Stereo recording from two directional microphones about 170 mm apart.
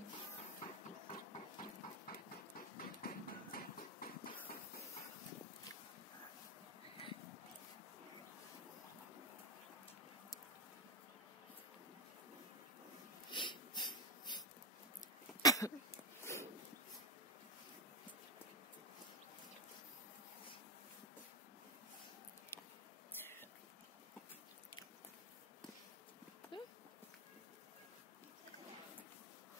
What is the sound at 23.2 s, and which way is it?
Whispering, 15° left (ahead or behind).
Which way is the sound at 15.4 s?
20° left (ahead or behind).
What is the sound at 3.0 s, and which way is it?
Vehicle, 60° left (ahead or behind).